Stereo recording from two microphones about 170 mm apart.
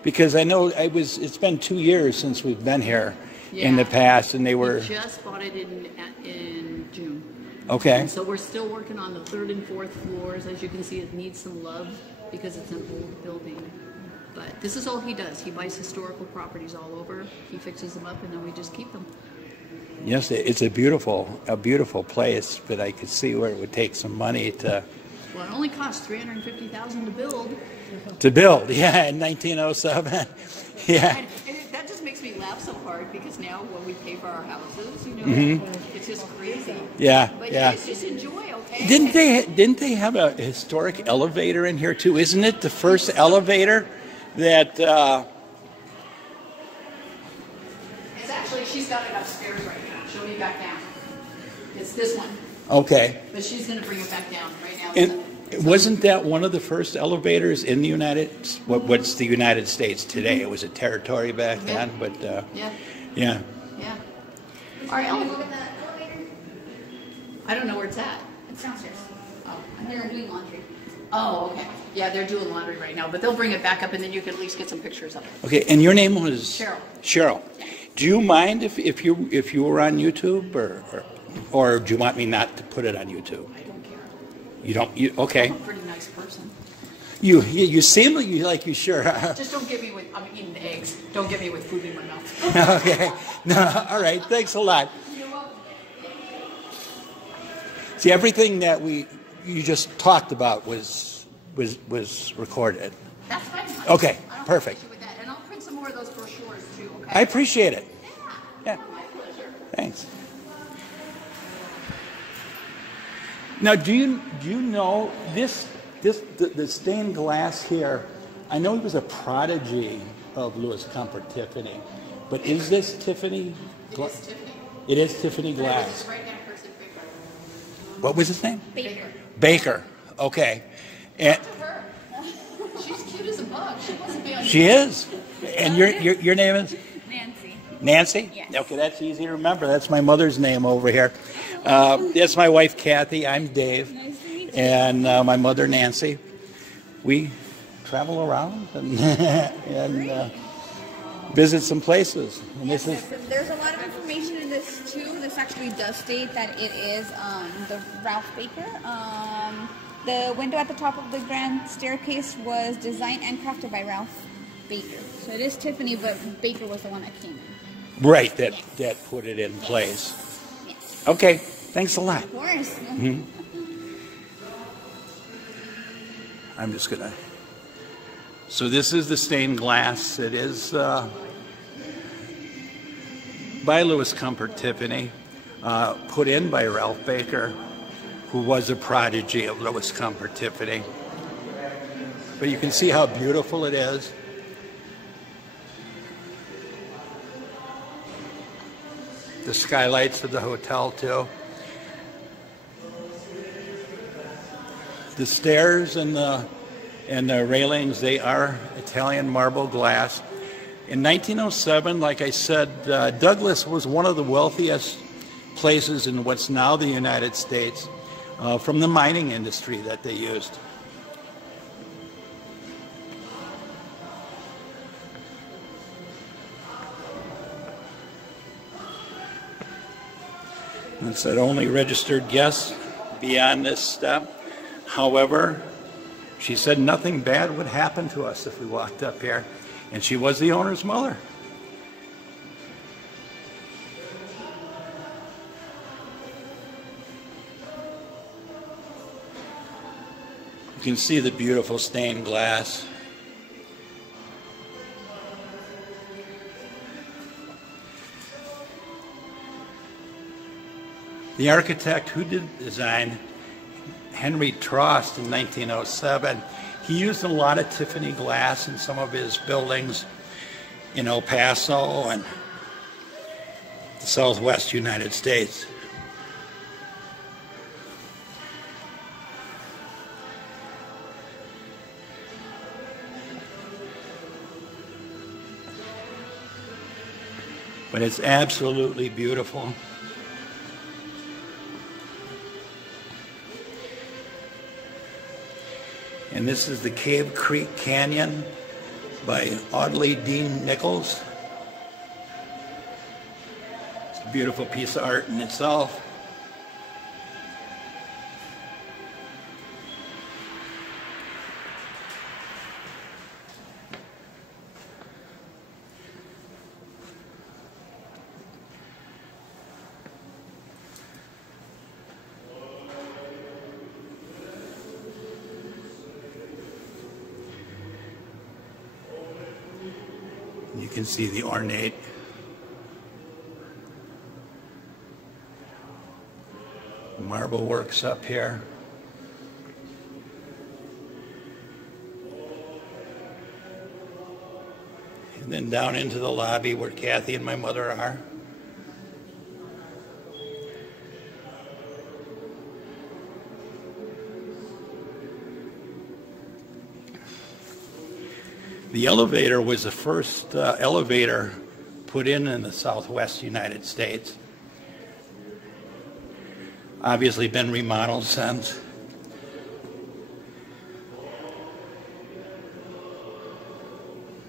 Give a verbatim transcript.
Because I know I was. It's been two years since we've been here yeah. in the past, and they were. We just bought it in in June. Okay. And so we're still working on the third and fourth floors. As you can see, it needs some love because it's an old building. But this is all he does. He buys historical properties all over. He fixes them up, and then we just keep them. Yes, it's a beautiful, a beautiful place. But I could see where it would take some money to. Well, it only cost three hundred fifty thousand dollars to build. To build, yeah, in nineteen oh seven. Yeah. And, and it, that just makes me laugh so hard because now when we pay for our houses, you know, mm-hmm. it's just crazy. Yeah, but yeah. you guys just enjoy, okay? Didn't they? Didn't they have a historic elevator in here too? Isn't it the first elevator that? Uh... It's actually she's got it upstairs right now. Show me back down. It's this one. Okay. But she's going to bring it back down right now. And, wasn't that one of the first elevators in the United, what, what's the United States today? It was a territory back okay. then, but uh, yeah. Yeah. Yeah. All right, I'll look at that elevator. I don't know where it's at. It's downstairs. Oh, they're doing laundry. Oh, okay. Yeah, they're doing laundry right now, but they'll bring it back up and then you can at least get some pictures of it. Okay, and your name was? Cheryl. Cheryl. Yeah. Do you mind if, if, you, if you were on YouTube, or, or, or do you want me not to put it on YouTube? You don't. You okay? I'm a pretty nice person. You you, you seem like you like you sure. Just don't get me with. I'm eating eggs. Don't get me with food in my mouth. Okay. No. All right. Thanks a lot. You're welcome. See, everything that we you just talked about was was was recorded. That's fine. Okay. Perfect. With that. And I'll print some more of those brochures too. Okay. I appreciate it. Yeah. Yeah. My pleasure. Thanks. Now, do you do you know this this the, the stained glass here? I know he was a prodigy of Louis Comfort Tiffany, but is this Tiffany? It is Tiffany. It is Tiffany glass. Right now, person Baker. What was his name? Baker. Baker. Okay. And talk to her. She's cute as a bug. She wasn't be on. She is. And your your your name is? Nancy. Nancy? Yes. Okay, that's easy to remember. That's my mother's name over here. Uh, that's my wife, Kathy. I'm Dave. Nice to meet you. And uh, my mother, Nancy. We travel around and, and uh, visit some places. And yes, this is there's a lot of information in this, too. This actually does state that it is um, the Ralph Baker. Um, the window at the top of the grand staircase was designed and crafted by Ralph Baker. So it is Tiffany, but Baker was the one that came in. Right, that, yes. that put it in place. Yes. Okay, thanks a lot. Of course. Mm-hmm. I'm just going to... So this is the stained glass. It is uh, by Louis Comfort Tiffany, uh, put in by Ralph Baker, who was a prodigy of Louis Comfort Tiffany. But you can see how beautiful it is. The skylights of the hotel too. The stairs and the and the railings, they are Italian marble glass. In nineteen oh seven, like I said, uh, Douglas was one of the wealthiest places in what's now the United States uh, from the mining industry that they used. It said only registered guests beyond this step. However, she said nothing bad would happen to us if we walked up here, and she was the owner's mother. You can see the beautiful stained glass. The architect who did design, Henry Trost, in nineteen oh seven, he used a lot of Tiffany glass in some of his buildings in El Paso and the southwest United States. But it's absolutely beautiful. And this is the Cave Creek Canyon by Audley Dean Nichols. It's a beautiful piece of art in itself. You can see the ornate. Marble works up here. And then down into the lobby where Kathy and my mother are. The elevator was the first uh, elevator put in in the southwest United States. Obviously been remodeled since.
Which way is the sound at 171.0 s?
5° left (ahead or behind).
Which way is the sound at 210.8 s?
Centre (ahead or behind).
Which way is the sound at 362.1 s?
5° right (ahead or behind).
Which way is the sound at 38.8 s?
10° left (ahead or behind).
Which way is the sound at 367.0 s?
10° right (ahead or behind).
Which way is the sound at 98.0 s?
15° left (ahead or behind).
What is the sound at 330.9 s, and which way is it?
A man's voice, 15° left (ahead or behind).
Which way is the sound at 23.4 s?
15° left (ahead or behind).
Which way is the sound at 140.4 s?
25° right (ahead or behind).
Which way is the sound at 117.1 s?
15° left (ahead or behind).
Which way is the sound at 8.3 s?
10° right (ahead or behind).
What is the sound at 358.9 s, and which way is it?
A man's voice, 10° left (ahead or behind).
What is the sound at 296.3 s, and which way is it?
Speech, 10° left (ahead or behind).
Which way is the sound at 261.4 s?
5° left (ahead or behind).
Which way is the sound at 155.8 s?
35° right (ahead or behind).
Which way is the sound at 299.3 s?
15° left (ahead or behind).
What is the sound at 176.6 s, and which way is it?
Speech, 10° right (ahead or behind).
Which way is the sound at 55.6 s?
10° right (ahead or behind).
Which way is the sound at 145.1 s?
10° right (ahead or behind).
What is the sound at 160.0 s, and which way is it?
A woman's voice, 15° right (ahead or behind).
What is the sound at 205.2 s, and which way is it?
Speech, 10° left (ahead or behind).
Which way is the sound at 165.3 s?
25° right (ahead or behind).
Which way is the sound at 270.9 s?
5° right (ahead or behind).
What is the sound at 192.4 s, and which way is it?
A man's voice, 15° left (ahead or behind).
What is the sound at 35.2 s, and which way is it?
A man's voice, 10° left (ahead or behind).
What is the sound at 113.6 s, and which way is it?
A man's voice, 10° right (ahead or behind).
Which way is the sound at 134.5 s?
10° left (ahead or behind).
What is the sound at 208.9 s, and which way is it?
A man's voice, 15° right (ahead or behind).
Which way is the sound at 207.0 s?
10° left (ahead or behind).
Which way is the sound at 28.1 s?
10° left (ahead or behind).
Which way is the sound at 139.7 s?
20° right (ahead or behind).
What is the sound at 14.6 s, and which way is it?
A woman's voice, 5° right (ahead or behind).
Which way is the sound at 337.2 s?
10° left (ahead or behind).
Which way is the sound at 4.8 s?
10° right (ahead or behind).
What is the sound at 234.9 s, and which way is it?
A man's voice, 10° left (ahead or behind).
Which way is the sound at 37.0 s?
15° left (ahead or behind).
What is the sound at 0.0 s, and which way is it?
A man's voice, 10° left (ahead or behind).